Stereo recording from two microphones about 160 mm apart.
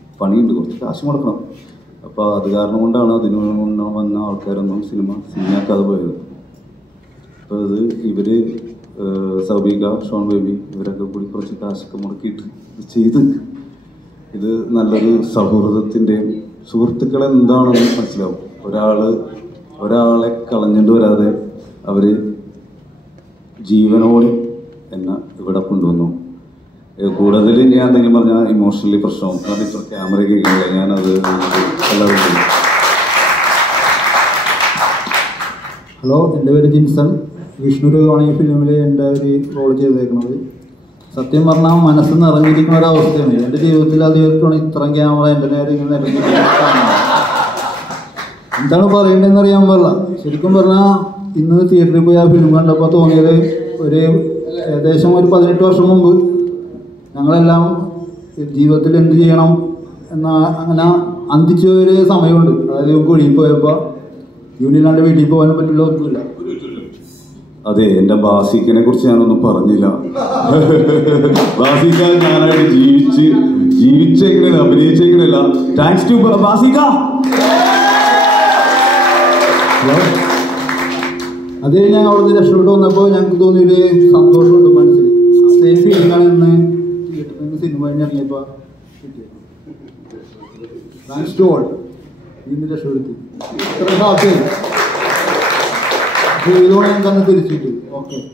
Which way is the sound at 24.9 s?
30° left (ahead or behind).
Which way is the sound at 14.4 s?
30° left (ahead or behind).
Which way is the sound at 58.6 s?
30° left (ahead or behind).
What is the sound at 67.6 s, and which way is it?
Speech, 30° left (ahead or behind).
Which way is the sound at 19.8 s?
30° left (ahead or behind).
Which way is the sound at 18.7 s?
30° left (ahead or behind).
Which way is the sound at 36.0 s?
30° left (ahead or behind).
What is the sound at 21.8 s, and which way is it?
A man's voice, 30° left (ahead or behind).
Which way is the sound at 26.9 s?
30° left (ahead or behind).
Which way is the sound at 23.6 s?
30° left (ahead or behind).